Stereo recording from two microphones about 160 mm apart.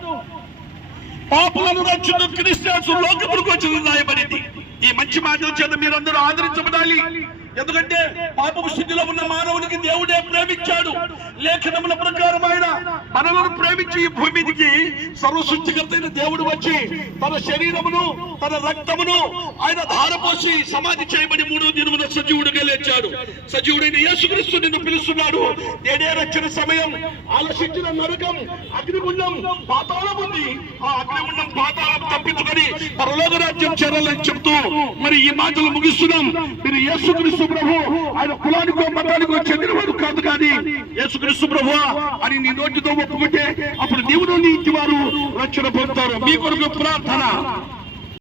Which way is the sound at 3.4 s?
20° left (ahead or behind).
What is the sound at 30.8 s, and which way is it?
Speech, centre (ahead or behind).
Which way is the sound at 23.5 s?
90° left.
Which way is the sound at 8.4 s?
45° right (ahead or behind).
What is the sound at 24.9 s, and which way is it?
A man's voice, 50° left (ahead or behind).